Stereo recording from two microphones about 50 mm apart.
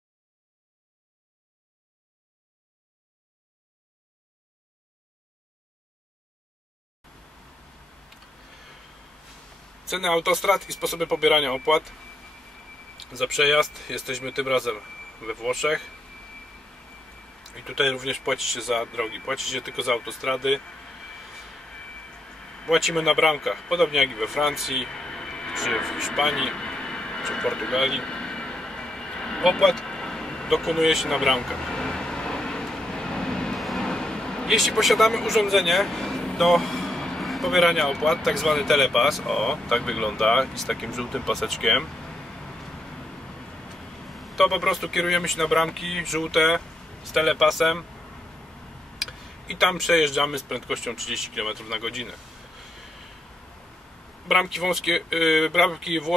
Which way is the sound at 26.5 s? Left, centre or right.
Centre.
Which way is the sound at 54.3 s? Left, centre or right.
Centre.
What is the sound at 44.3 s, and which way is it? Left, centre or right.
Speech, centre.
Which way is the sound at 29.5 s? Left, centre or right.
Centre.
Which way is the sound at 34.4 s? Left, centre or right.
Centre.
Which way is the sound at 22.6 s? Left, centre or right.
Centre.